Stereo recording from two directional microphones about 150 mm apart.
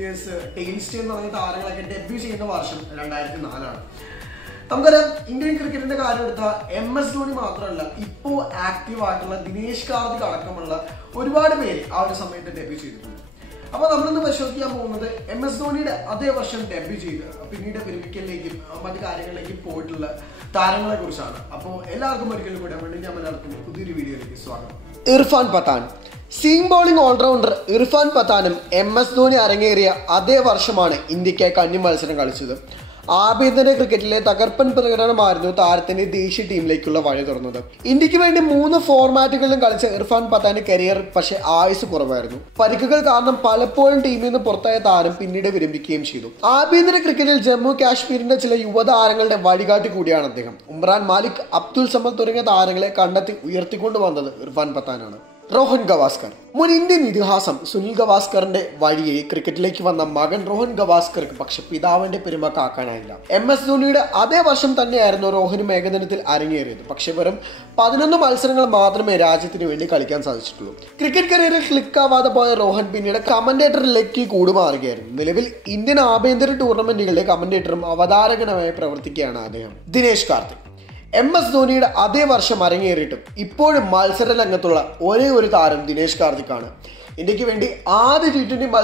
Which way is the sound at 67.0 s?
35° right (ahead or behind).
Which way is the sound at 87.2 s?
25° right (ahead or behind).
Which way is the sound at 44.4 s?
35° right (ahead or behind).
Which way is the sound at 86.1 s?
40° right (ahead or behind).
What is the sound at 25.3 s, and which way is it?
Speech, 30° right (ahead or behind).